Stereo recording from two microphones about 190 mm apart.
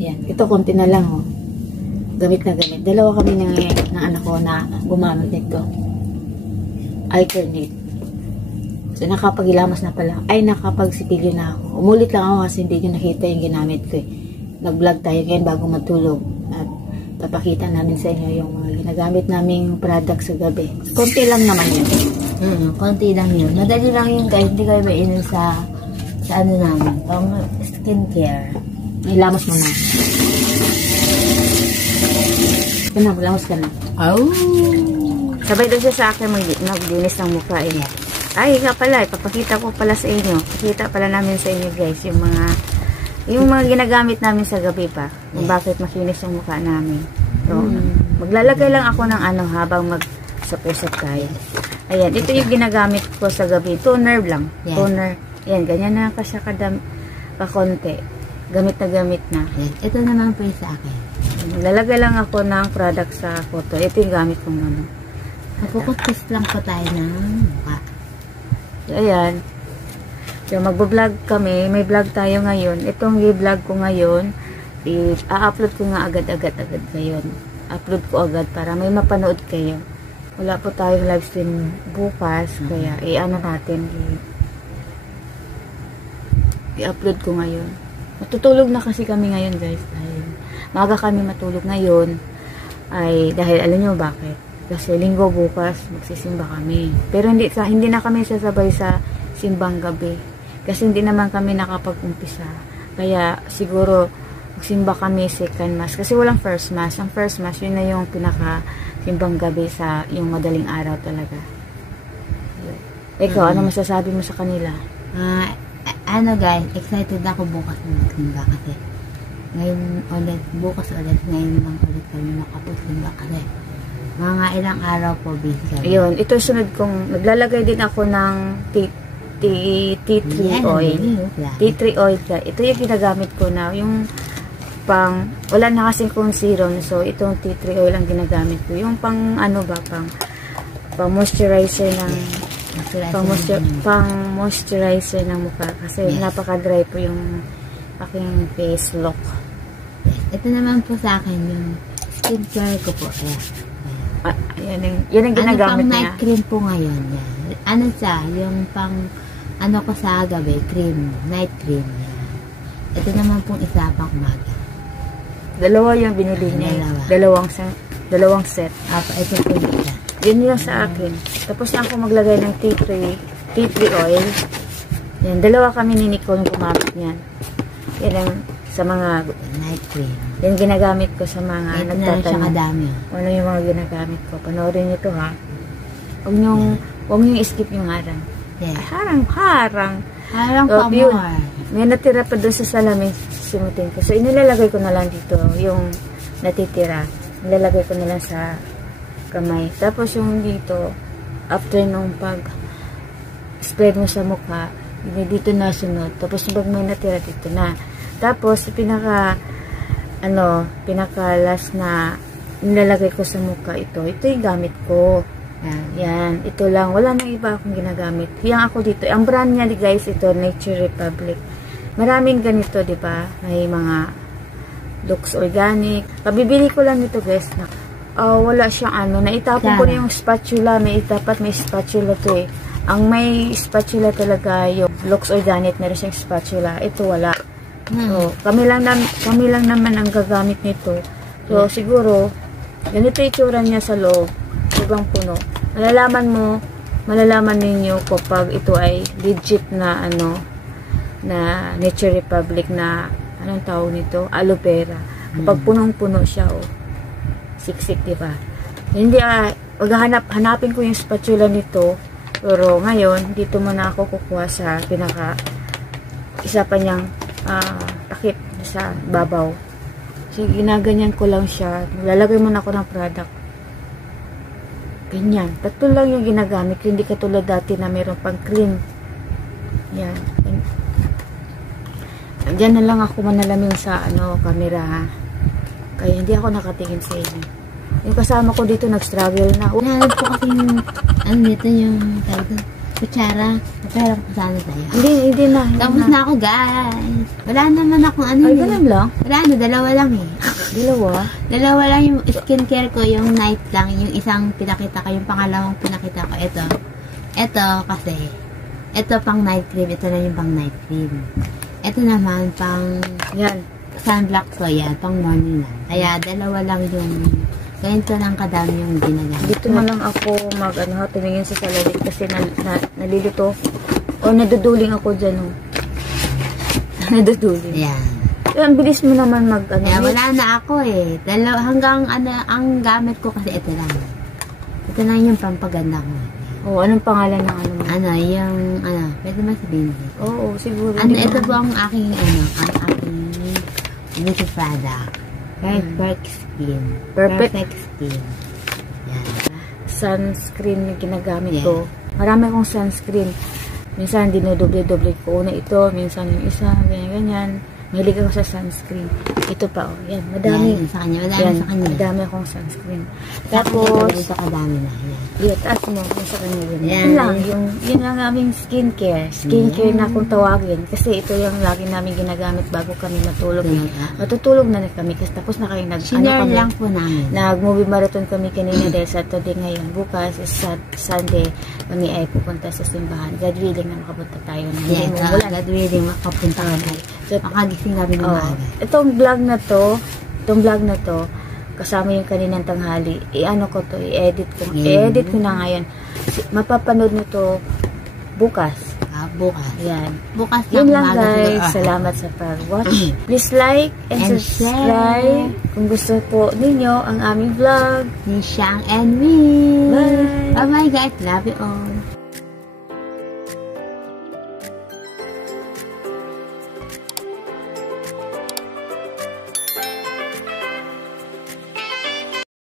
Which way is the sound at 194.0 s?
10° right (ahead or behind).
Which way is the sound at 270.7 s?
5° right (ahead or behind).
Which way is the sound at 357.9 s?
5° right (ahead or behind).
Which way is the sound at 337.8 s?
20° left (ahead or behind).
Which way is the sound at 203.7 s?
5° right (ahead or behind).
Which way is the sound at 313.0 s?
10° right (ahead or behind).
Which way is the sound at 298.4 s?
5° right (ahead or behind).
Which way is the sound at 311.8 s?
20° left (ahead or behind).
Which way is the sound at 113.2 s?
5° right (ahead or behind).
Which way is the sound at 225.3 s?
10° right (ahead or behind).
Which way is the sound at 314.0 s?
20° left (ahead or behind).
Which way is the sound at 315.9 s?
20° left (ahead or behind).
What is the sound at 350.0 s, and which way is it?
A woman's voice, 10° right (ahead or behind).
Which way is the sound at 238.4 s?
10° right (ahead or behind).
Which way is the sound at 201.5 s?
10° right (ahead or behind).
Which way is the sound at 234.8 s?
10° right (ahead or behind).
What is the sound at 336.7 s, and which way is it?
A woman's voice, 10° right (ahead or behind).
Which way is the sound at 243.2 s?
5° right (ahead or behind).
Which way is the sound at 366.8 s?
20° left (ahead or behind).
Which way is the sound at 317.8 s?
20° left (ahead or behind).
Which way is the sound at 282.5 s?
5° right (ahead or behind).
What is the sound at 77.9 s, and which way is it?
Speech, 5° right (ahead or behind).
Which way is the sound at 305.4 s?
20° left (ahead or behind).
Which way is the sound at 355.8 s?
5° right (ahead or behind).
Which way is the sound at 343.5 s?
30° left (ahead or behind).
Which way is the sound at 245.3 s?
10° right (ahead or behind).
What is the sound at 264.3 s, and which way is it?
Speech, 5° right (ahead or behind).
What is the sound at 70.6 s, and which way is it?
Speech, 5° right (ahead or behind).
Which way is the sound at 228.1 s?
15° right (ahead or behind).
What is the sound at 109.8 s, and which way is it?
A woman's voice, 5° right (ahead or behind).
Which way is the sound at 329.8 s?
20° left (ahead or behind).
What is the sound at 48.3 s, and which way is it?
Speech, 5° right (ahead or behind).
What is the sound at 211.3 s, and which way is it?
A woman's voice, 5° right (ahead or behind).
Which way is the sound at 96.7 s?
5° right (ahead or behind).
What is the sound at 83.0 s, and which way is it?
Speech, 5° right (ahead or behind).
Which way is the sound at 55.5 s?
10° right (ahead or behind).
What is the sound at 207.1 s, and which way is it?
Speech, 5° right (ahead or behind).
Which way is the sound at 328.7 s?
10° right (ahead or behind).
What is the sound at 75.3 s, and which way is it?
Speech, 10° right (ahead or behind).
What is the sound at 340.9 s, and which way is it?
A woman's voice, 20° left (ahead or behind).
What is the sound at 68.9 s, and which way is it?
Speech, 5° right (ahead or behind).